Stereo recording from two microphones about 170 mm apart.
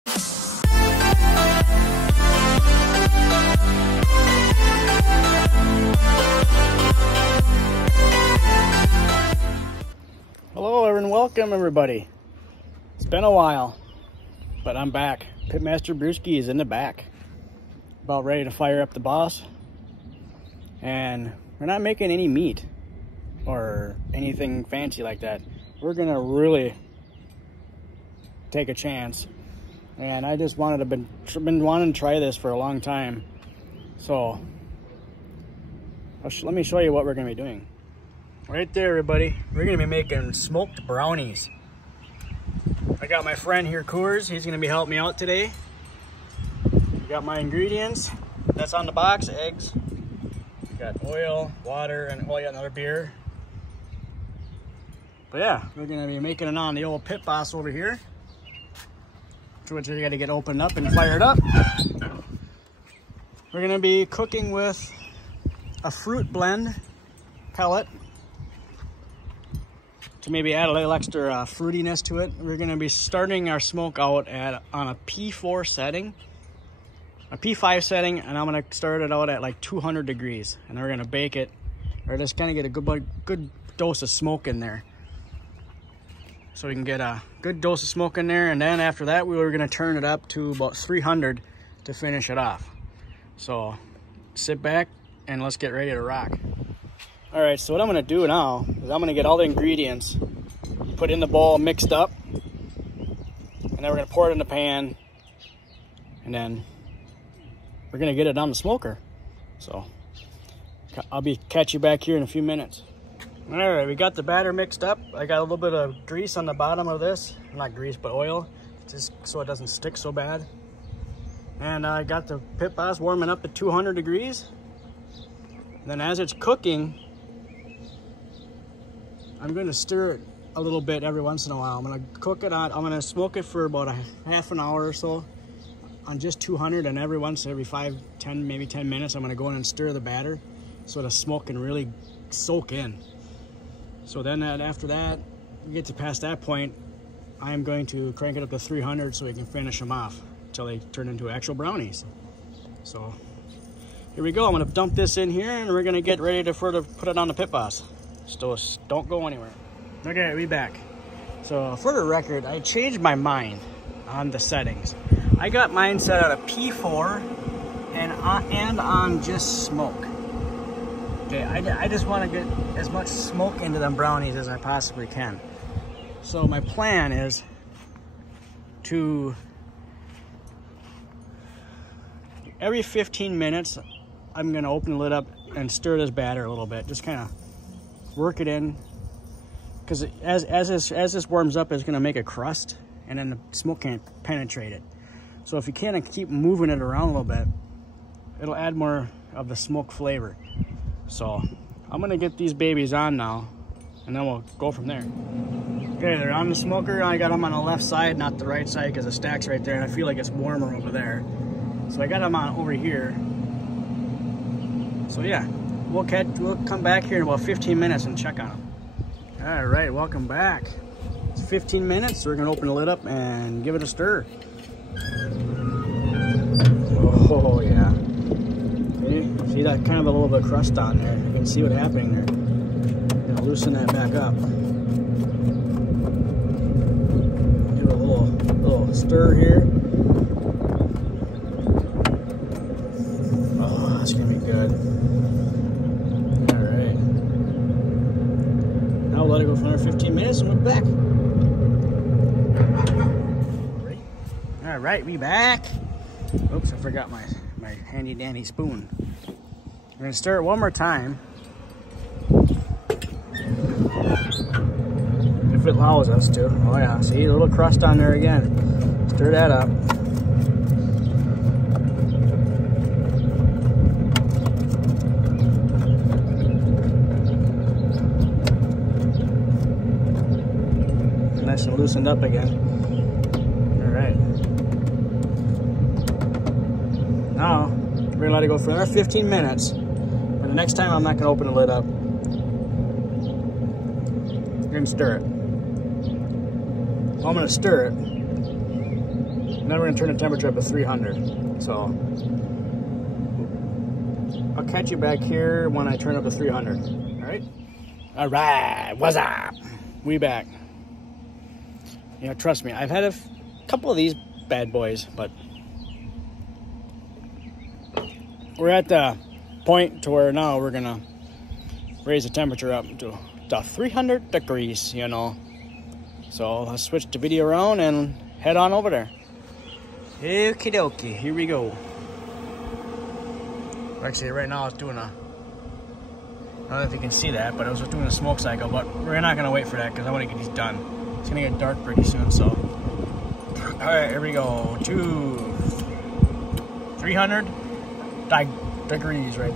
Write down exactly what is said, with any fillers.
Hello and welcome everybody. It's been a while, but I'm back. Pitmaster Brewski is in the back, about ready to fire up the boss. And we're not making any meat or anything fancy like that. We're gonna really take a chance. And I just wanted to been been wanting to try this for a long time. So let me show you what we're gonna be doing. Right there, everybody. We're gonna be making smoked brownies. I got my friend here, Coors. He's gonna be helping me out today. We got my ingredients. That's on the box. Eggs. We got oil, water, and oh yeah, another beer. But yeah, we're gonna be making it on the old Pit Boss over here, which you gotta get opened up and fired up. We're gonna be cooking with a fruit blend pellet to maybe add a little extra uh, fruitiness to it. We're gonna be starting our smoke out at on a P four setting, a P five setting, and I'm gonna start it out at like two hundred degrees, and we're gonna bake it, or just kind of get a good good dose of smoke in there, so we can get a good dose of smoke in there. And then after that, we were gonna turn it up to about three hundred to finish it off. So sit back and let's get ready to rock. All right, so what I'm gonna do now is I'm gonna get all the ingredients put in the bowl, mixed up, and then we're gonna pour it in the pan, and then we're gonna get it on the smoker. So I'll be catch you back here in a few minutes. All right, we got the batter mixed up. I got a little bit of grease on the bottom of this, not grease, but oil, just so it doesn't stick so bad. And I got the Pit Boss warming up at two hundred degrees. And then as it's cooking, I'm going to stir it a little bit every once in a while. I'm going to cook it on, I'm going to smoke it for about a half an hour or so on just two hundred, and every once, every five, ten, maybe ten minutes, I'm going to go in and stir the batter so the smoke can really soak in. So then after that, we get to past that point, I'm going to crank it up to three hundred so we can finish them off until they turn into actual brownies. So here we go. I'm going to dump this in here, and we're going to get ready to further put it on the Pit Boss. So don't go anywhere. Okay, we back. So for the record, I changed my mind on the settings. I got mine set at a P four and on, and on just smoke. Okay, I, I just want to get as much smoke into them brownies as I possibly can. So my plan is to every fifteen minutes, I'm gonna open the lid up and stir this batter a little bit. Just kind of work it in, because as as this as this warms up, it's gonna make a crust, and then the smoke can't penetrate it. So if you can keep moving it around a little bit, it'll add more of the smoke flavor. So I'm gonna get these babies on now, and then we'll go from there. Okay, they're on the smoker. I got them on the left side, not the right side, because the stack's right there, and I feel like it's warmer over there. So I got them on over here. So yeah, we'll catch, we'll come back here in about fifteen minutes and check on them. All right, welcome back. It's fifteen minutes, so we're gonna open the lid up and give it a stir. Oh yeah. See, see that kind of a little bit of crust on there. You can see what's happening there. I'm gonna loosen that back up. Give it a little, little stir here. Oh, that's gonna be good. All right. Now we'll let it go for another fifteen minutes and we're back. All right, we back. Oops, I forgot my, my handy dandy spoon. We're gonna stir it one more time. If it allows us to. Oh yeah, see a little crust on there again. Stir that up. Nice and loosened up again. Now, we're gonna let it go for another fifteen minutes. And the next time, I'm not gonna open the lid up. We're gonna stir it. Well, I'm gonna stir it. And then we're gonna turn the temperature up to three hundred. So, I'll catch you back here when I turn up to three hundred. All right? All right, what's up? We back. You know, trust me, I've had a f couple of these bad boys, but we're at the point to where now we're gonna raise the temperature up to, to three hundred degrees, you know. So let's switch the video around and head on over there. Okie dokie, here we go. Actually, right now it's doing a, I don't know if you can see that, but I was just doing a smoke cycle, but we're not gonna wait for that because I wanna get these done. It's gonna get dark pretty soon, so. All right, here we go, two, three hundred. Degrees right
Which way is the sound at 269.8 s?
Centre (ahead or behind).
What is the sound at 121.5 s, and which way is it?
A man's voice, 15° left (ahead or behind).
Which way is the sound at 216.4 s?
20° left (ahead or behind).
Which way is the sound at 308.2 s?
5° right (ahead or behind).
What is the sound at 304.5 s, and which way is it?
Speech, 15° left (ahead or behind).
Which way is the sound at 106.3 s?
10° right (ahead or behind).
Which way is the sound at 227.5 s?
20° left (ahead or behind).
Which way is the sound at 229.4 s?
20° left (ahead or behind).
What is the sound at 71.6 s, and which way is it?
Speech, 20° left (ahead or behind).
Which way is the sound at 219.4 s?
20° left (ahead or behind).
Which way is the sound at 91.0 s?
10° left (ahead or behind).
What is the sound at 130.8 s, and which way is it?
Speech, 5° left (ahead or behind).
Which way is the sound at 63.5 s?
15° left (ahead or behind).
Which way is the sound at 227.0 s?
15° left (ahead or behind).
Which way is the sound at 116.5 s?
15° left (ahead or behind).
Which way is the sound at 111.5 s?
Centre (ahead or behind).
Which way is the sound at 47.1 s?
10° left (ahead or behind).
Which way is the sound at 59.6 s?
15° left (ahead or behind).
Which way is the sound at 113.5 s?
10° left (ahead or behind).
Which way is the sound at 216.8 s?
5° left (ahead or behind).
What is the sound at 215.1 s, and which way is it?
Speech, 5° left (ahead or behind).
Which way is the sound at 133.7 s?
15° left (ahead or behind).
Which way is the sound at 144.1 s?
10° left (ahead or behind).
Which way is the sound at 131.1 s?
20° left (ahead or behind).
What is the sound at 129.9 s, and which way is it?
Speech, 20° left (ahead or behind).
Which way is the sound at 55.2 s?
15° left (ahead or behind).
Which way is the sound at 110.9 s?
5° right (ahead or behind).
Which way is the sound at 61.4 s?
10° left (ahead or behind).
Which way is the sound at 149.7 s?
5° left (ahead or behind).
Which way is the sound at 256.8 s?
25° left (ahead or behind).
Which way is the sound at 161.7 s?
20° left (ahead or behind).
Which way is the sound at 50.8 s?
5° left (ahead or behind).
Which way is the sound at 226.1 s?
5° left (ahead or behind).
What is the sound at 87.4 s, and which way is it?
Speech, 15° left (ahead or behind).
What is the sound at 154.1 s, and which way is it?
A man's voice, 10° left (ahead or behind).